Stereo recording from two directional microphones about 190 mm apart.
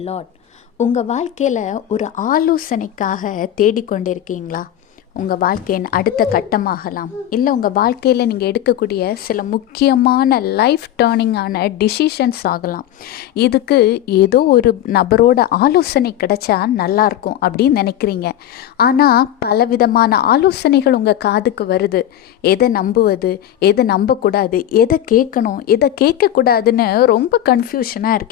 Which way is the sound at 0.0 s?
30° left (ahead or behind).